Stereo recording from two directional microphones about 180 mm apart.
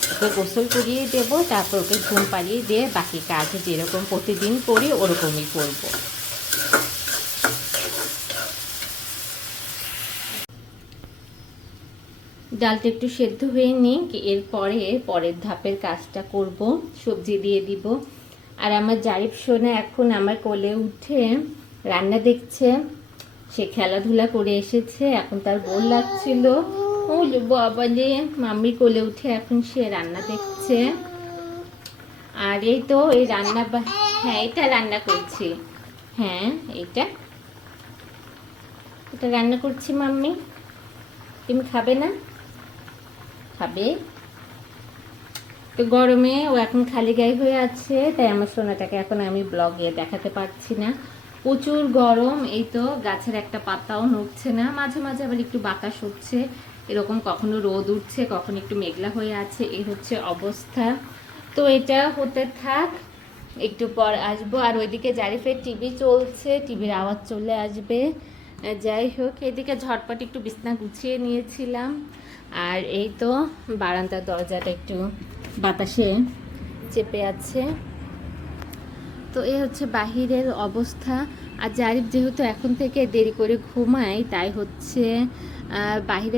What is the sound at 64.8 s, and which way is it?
A woman's voice, centre (ahead or behind).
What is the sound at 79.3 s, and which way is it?
A woman's voice, centre (ahead or behind).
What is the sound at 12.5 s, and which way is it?
A woman's voice, centre (ahead or behind).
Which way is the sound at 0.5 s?
Centre (ahead or behind).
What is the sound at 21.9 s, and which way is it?
A woman's voice, 10° left (ahead or behind).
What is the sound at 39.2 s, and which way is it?
A woman's voice, 5° left (ahead or behind).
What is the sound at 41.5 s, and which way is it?
A woman's voice, 10° left (ahead or behind).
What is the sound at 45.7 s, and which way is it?
A woman's voice, centre (ahead or behind).